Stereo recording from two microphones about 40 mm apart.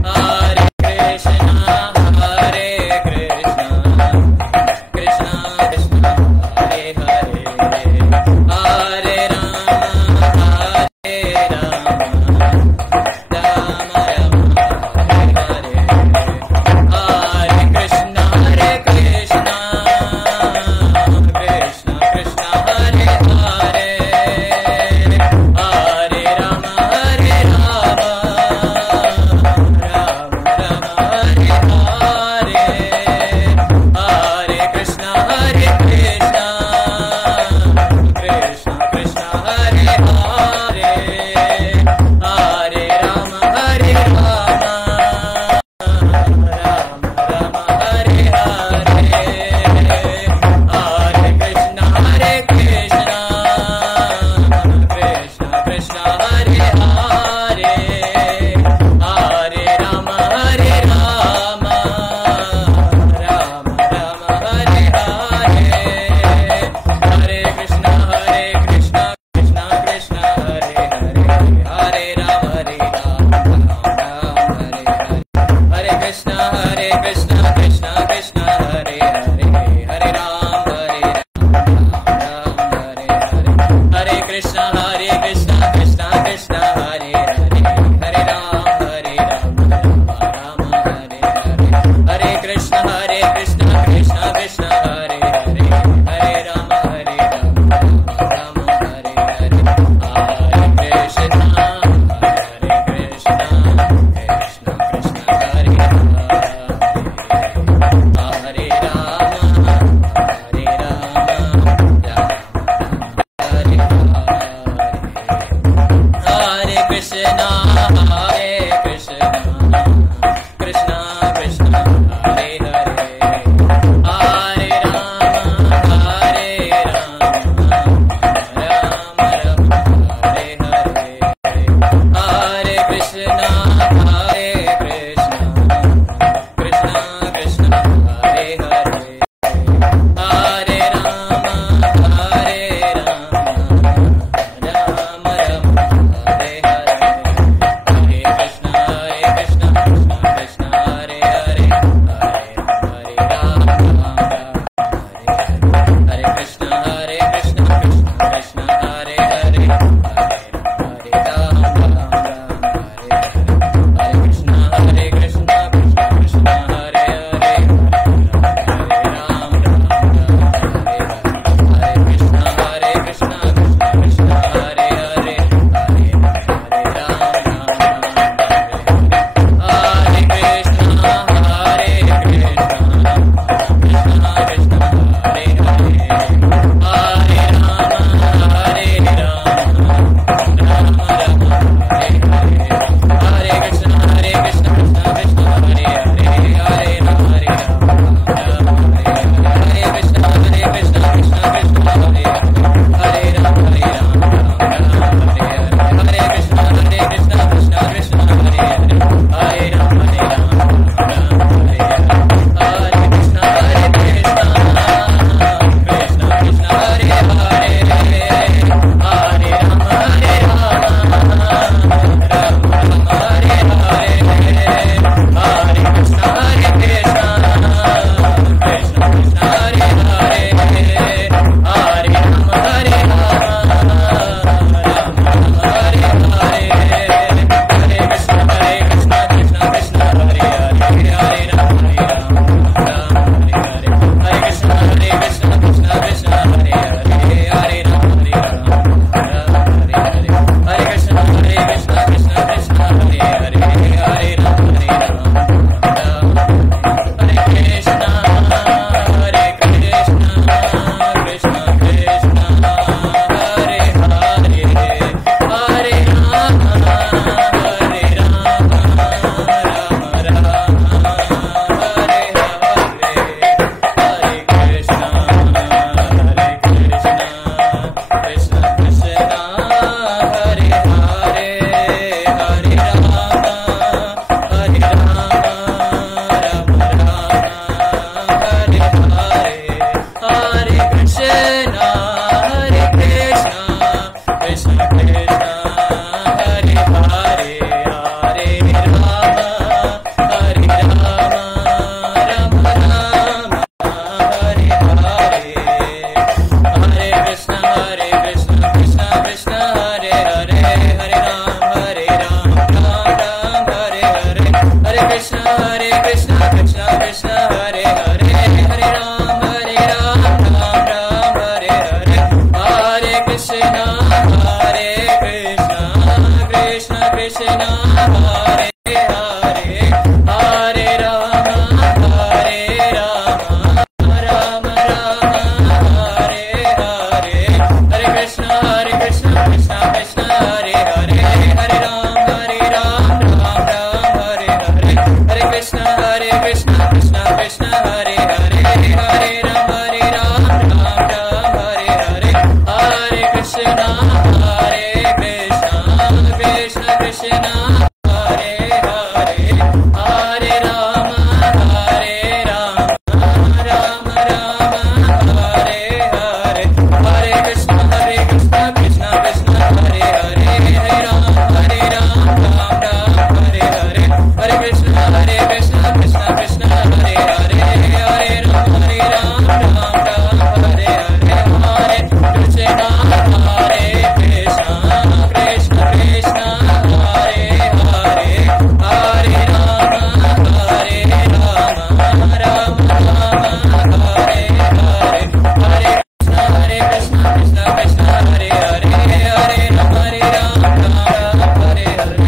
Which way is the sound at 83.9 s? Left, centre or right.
Centre.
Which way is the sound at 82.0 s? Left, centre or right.
Left.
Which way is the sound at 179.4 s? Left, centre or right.
Centre.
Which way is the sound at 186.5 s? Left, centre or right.
Centre.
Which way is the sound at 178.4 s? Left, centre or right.
Left.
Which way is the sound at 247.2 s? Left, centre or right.
Centre.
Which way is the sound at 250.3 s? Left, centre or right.
Centre.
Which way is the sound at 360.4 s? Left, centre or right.
Centre.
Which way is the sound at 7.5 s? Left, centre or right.
Left.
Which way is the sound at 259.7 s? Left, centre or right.
Centre.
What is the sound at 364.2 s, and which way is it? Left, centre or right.
Music, centre.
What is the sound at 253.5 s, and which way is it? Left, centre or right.
Music, centre.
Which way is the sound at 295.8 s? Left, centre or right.
Centre.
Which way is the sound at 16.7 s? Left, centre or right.
Centre.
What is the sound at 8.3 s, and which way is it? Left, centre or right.
Music, centre.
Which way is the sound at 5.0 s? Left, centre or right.
Centre.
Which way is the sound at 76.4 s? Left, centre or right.
Centre.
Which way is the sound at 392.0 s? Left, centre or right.
Centre.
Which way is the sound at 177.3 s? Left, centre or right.
Left.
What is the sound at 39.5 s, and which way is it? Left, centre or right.
Music, centre.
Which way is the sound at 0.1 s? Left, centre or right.
Centre.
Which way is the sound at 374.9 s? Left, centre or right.
Centre.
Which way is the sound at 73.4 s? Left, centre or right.
Left.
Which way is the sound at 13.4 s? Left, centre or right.
Centre.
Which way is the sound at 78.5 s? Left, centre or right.
Centre.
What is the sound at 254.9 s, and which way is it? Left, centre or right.
Music, left.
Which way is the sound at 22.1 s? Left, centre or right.
Centre.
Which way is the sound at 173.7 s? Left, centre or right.
Left.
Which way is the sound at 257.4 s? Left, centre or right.
Centre.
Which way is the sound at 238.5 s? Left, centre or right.
Centre.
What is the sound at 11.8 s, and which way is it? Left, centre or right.
Music, left.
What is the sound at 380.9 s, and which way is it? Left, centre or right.
Music, centre.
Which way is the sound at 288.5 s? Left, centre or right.
Centre.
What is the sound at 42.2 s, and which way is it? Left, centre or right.
Music, centre.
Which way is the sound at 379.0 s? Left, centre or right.
Centre.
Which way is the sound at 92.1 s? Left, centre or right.
Centre.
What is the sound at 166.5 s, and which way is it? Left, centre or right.
Music, centre.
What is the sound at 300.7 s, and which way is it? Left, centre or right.
Music, centre.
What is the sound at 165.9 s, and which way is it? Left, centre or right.
Music, left.